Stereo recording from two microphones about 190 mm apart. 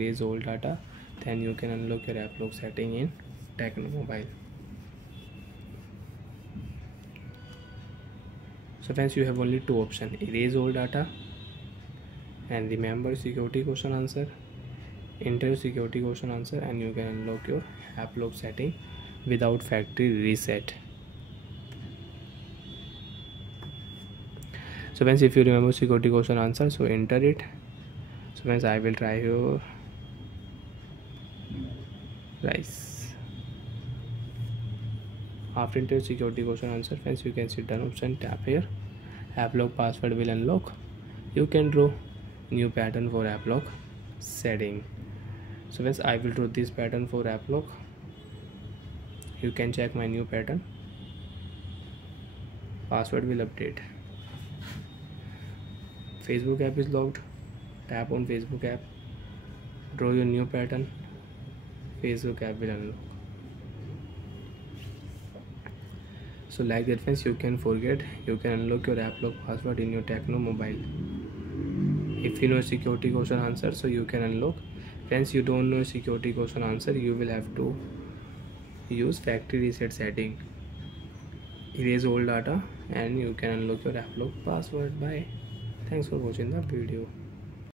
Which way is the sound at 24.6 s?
50° right (ahead or behind).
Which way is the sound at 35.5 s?
40° right (ahead or behind).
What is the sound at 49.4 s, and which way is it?
Speech, 40° right (ahead or behind).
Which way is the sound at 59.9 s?
45° right (ahead or behind).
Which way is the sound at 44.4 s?
45° right (ahead or behind).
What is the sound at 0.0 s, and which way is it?
Speech, 40° right (ahead or behind).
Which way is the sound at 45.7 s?
40° right (ahead or behind).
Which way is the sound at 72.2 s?
50° right (ahead or behind).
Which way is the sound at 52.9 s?
50° right (ahead or behind).